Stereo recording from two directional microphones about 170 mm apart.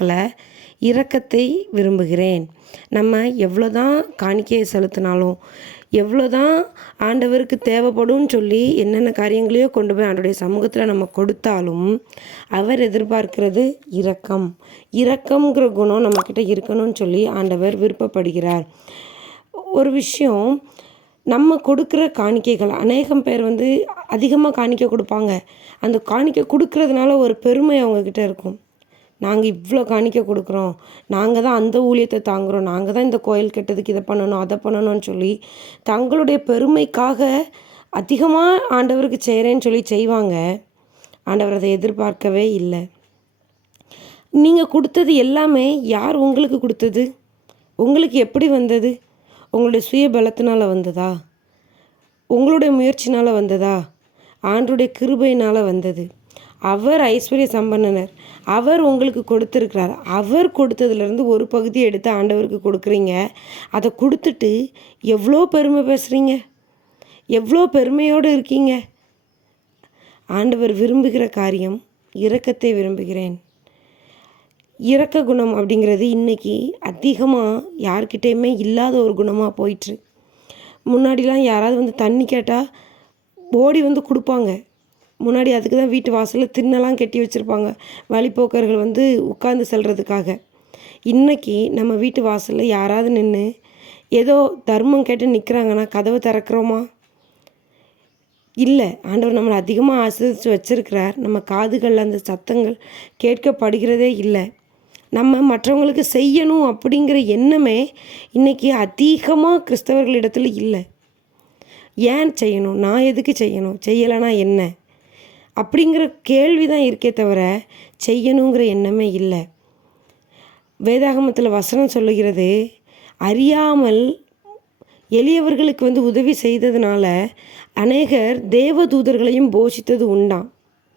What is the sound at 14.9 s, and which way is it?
Speech, 35° right (ahead or behind).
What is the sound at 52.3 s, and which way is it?
A woman's voice, 40° right (ahead or behind).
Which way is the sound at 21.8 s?
30° right (ahead or behind).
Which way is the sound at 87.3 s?
35° right (ahead or behind).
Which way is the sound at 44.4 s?
30° right (ahead or behind).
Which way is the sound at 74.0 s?
40° right (ahead or behind).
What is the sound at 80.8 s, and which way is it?
Speech, 25° right (ahead or behind).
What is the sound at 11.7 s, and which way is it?
Speech, 35° right (ahead or behind).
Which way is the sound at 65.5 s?
30° right (ahead or behind).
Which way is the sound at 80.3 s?
35° right (ahead or behind).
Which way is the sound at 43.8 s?
30° right (ahead or behind).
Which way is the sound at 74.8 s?
35° right (ahead or behind).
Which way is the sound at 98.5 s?
40° right (ahead or behind).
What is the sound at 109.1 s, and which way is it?
Speech, 35° right (ahead or behind).